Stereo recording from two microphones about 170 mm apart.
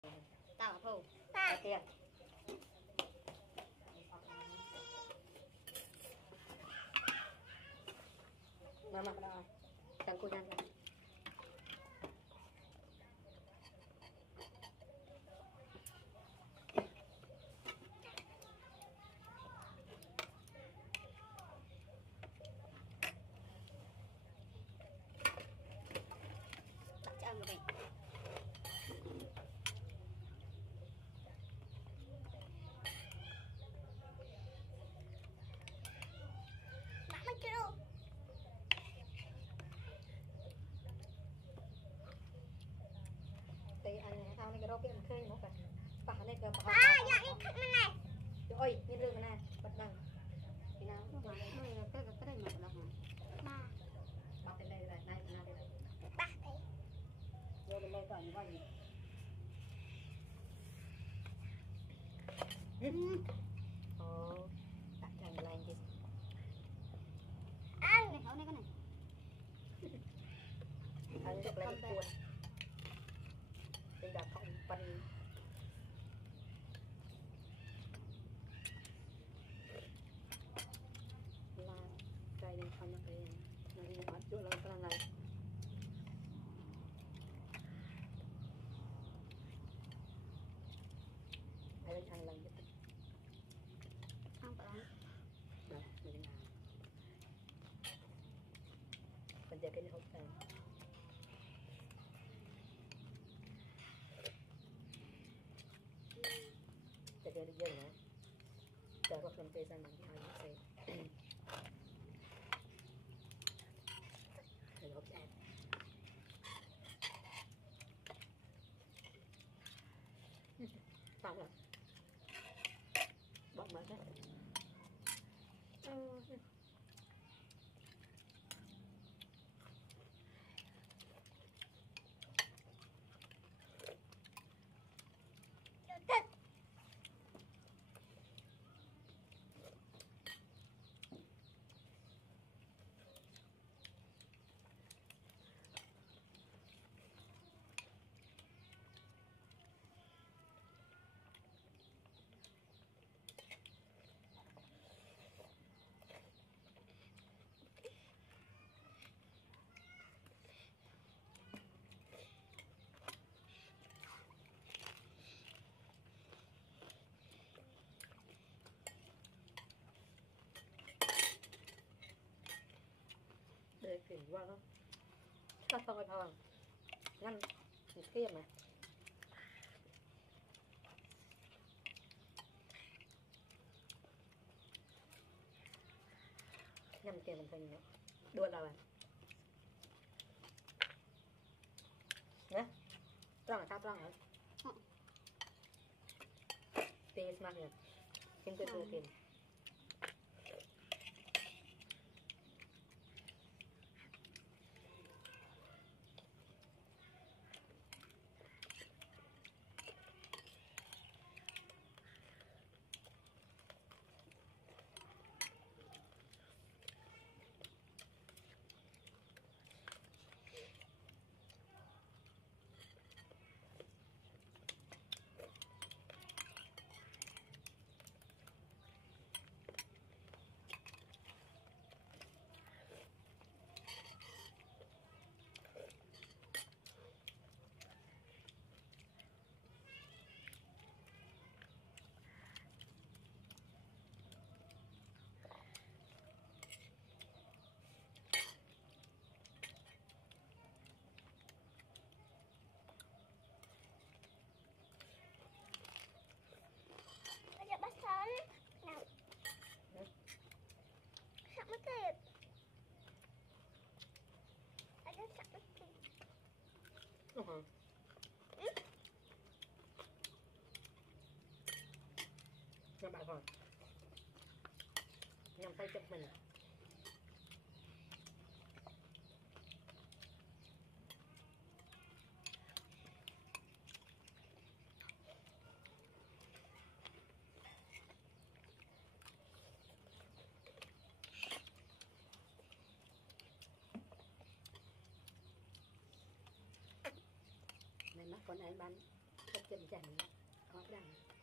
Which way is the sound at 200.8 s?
Centre (ahead or behind).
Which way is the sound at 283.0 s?
Centre (ahead or behind).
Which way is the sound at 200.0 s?
Centre (ahead or behind).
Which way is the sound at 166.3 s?
25° right (ahead or behind).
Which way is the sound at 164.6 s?
20° right (ahead or behind).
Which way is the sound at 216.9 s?
25° right (ahead or behind).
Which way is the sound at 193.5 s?
20° right (ahead or behind).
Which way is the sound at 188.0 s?
15° right (ahead or behind).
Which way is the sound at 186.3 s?
15° right (ahead or behind).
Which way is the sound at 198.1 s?
25° right (ahead or behind).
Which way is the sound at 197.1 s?
10° right (ahead or behind).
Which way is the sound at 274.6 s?
10° right (ahead or behind).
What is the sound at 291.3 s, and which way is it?
Cutlery, centre (ahead or behind).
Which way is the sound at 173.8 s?
10° right (ahead or behind).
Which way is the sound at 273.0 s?
5° right (ahead or behind).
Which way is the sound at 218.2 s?
15° right (ahead or behind).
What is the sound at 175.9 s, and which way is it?
Speech, 15° right (ahead or behind).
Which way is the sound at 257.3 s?
Centre (ahead or behind).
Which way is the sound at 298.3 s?
20° right (ahead or behind).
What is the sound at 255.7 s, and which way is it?
Bird, 20° right (ahead or behind).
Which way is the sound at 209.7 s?
10° right (ahead or behind).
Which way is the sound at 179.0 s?
Centre (ahead or behind).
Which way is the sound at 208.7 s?
10° right (ahead or behind).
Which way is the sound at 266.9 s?
10° right (ahead or behind).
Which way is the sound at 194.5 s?
25° right (ahead or behind).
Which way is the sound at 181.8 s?
Centre (ahead or behind).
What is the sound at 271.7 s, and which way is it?
Cutlery, 5° right (ahead or behind).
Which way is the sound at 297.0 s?
5° right (ahead or behind).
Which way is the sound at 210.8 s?
10° right (ahead or behind).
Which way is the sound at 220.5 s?
Centre (ahead or behind).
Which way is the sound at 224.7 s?
15° right (ahead or behind).